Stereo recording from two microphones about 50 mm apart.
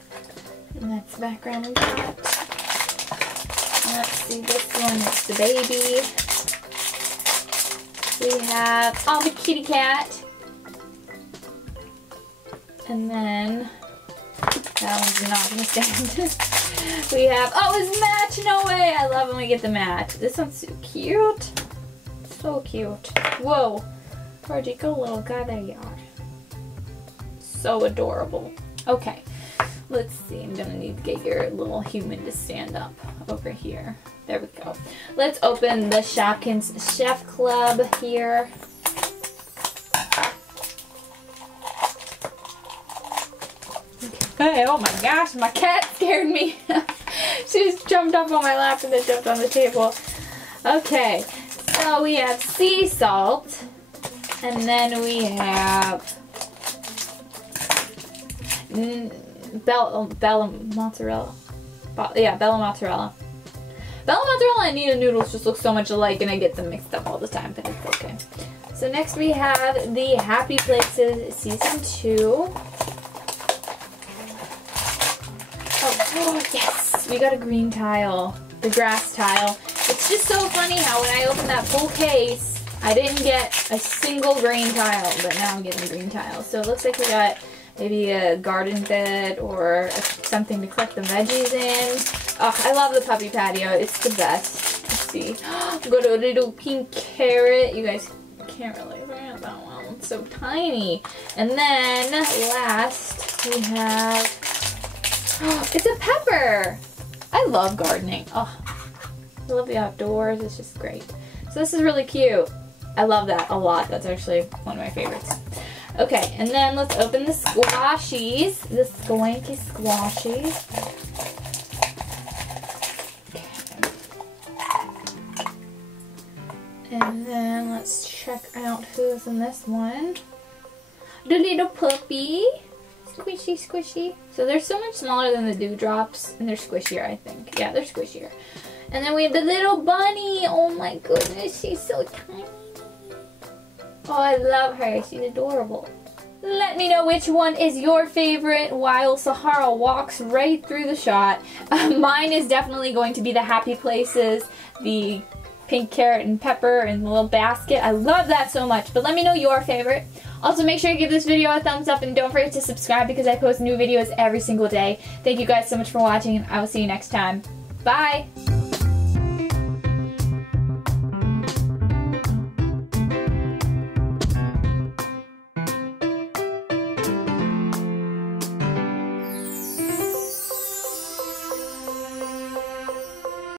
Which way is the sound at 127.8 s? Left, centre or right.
Centre.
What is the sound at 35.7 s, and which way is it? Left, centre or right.
Speech, centre.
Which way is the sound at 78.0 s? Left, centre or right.
Centre.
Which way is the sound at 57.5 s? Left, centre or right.
Left.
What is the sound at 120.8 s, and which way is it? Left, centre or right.
Music, left.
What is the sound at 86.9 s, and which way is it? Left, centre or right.
Speech, left.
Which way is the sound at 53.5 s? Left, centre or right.
Left.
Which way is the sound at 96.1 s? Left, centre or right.
Centre.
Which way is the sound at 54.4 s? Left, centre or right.
Left.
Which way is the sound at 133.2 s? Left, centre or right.
Centre.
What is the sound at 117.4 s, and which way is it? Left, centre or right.
Speech, left.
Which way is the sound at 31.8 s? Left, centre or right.
Left.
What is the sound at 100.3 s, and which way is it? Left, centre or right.
Speech, centre.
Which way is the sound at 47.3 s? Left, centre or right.
Centre.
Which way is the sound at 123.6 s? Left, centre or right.
Centre.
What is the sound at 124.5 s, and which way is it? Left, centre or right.
Music, left.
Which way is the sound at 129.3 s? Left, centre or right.
Centre.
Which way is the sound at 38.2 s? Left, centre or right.
Centre.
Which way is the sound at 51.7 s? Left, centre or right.
Left.